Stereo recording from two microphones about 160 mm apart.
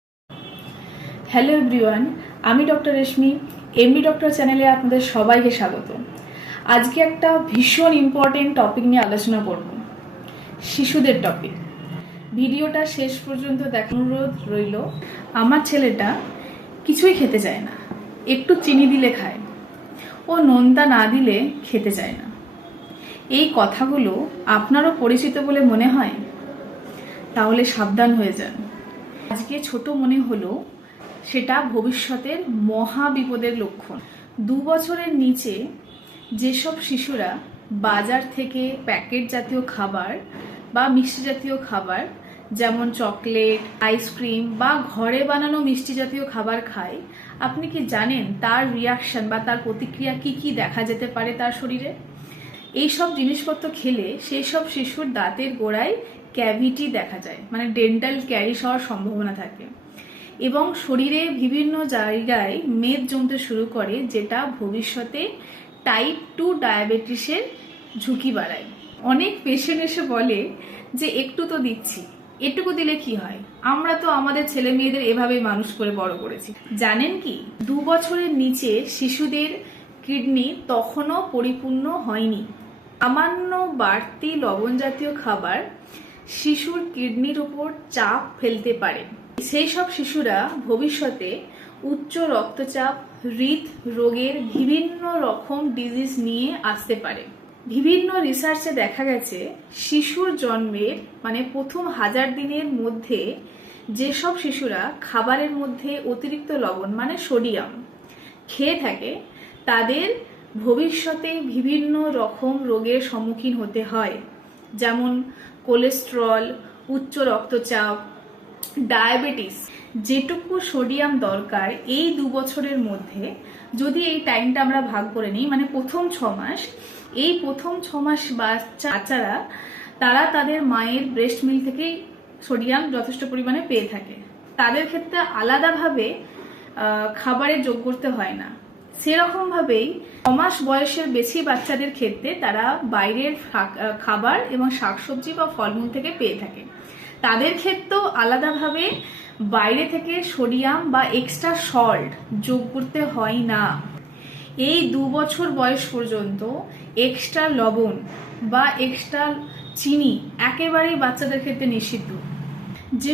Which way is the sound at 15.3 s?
15° left (ahead or behind).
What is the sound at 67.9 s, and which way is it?
A woman's voice, 15° left (ahead or behind).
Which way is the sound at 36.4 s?
10° left (ahead or behind).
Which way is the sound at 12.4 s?
25° left (ahead or behind).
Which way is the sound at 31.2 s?
10° left (ahead or behind).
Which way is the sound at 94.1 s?
10° left (ahead or behind).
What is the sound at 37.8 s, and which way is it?
A woman's voice, 15° left (ahead or behind).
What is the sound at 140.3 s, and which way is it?
A woman's voice, 10° left (ahead or behind).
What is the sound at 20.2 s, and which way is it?
A woman's voice, 15° left (ahead or behind).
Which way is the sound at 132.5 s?
5° left (ahead or behind).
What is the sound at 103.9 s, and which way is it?
A woman's voice, 10° left (ahead or behind).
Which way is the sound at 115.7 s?
10° left (ahead or behind).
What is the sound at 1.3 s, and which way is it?
A woman's voice, 30° left (ahead or behind).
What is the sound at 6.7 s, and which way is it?
A woman's voice, 30° left (ahead or behind).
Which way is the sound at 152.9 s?
10° left (ahead or behind).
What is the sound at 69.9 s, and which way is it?
A woman's voice, 10° left (ahead or behind).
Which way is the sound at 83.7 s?
15° left (ahead or behind).